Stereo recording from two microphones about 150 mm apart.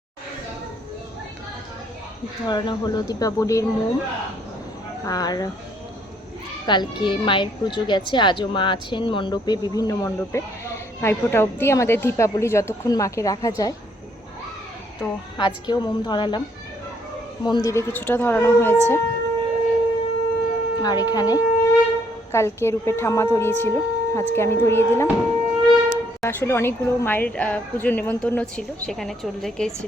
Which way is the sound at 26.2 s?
15° left (ahead or behind).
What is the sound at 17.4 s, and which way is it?
Speech, 25° left (ahead or behind).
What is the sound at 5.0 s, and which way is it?
Speech, 25° left (ahead or behind).